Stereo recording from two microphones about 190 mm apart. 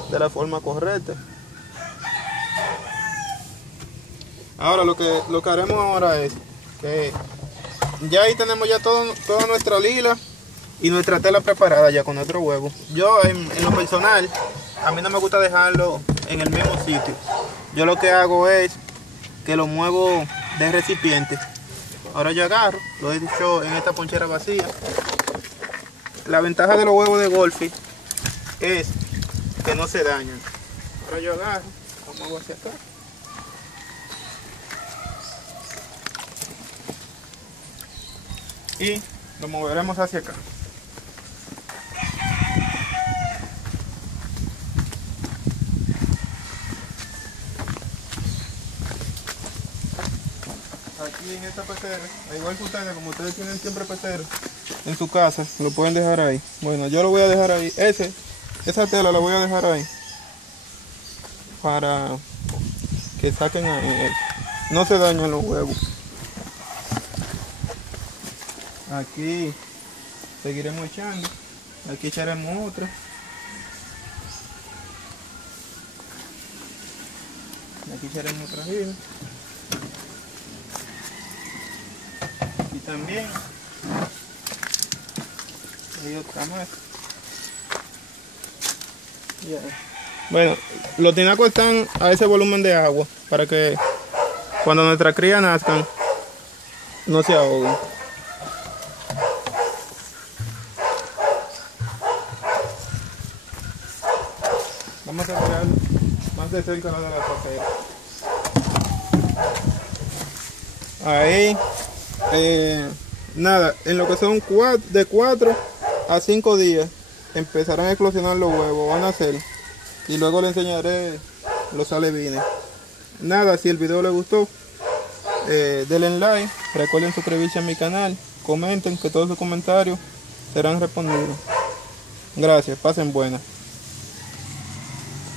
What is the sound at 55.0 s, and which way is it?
Speech, 40° right (ahead or behind).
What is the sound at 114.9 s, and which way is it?
Speech, 15° right (ahead or behind).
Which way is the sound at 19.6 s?
10° right (ahead or behind).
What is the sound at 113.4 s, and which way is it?
Speech, 15° right (ahead or behind).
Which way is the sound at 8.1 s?
30° right (ahead or behind).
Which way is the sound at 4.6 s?
25° right (ahead or behind).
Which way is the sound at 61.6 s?
30° right (ahead or behind).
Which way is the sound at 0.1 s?
30° right (ahead or behind).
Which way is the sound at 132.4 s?
35° right (ahead or behind).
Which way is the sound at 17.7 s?
5° right (ahead or behind).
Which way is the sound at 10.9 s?
10° right (ahead or behind).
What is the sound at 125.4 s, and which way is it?
Speech, 20° right (ahead or behind).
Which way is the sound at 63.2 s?
30° right (ahead or behind).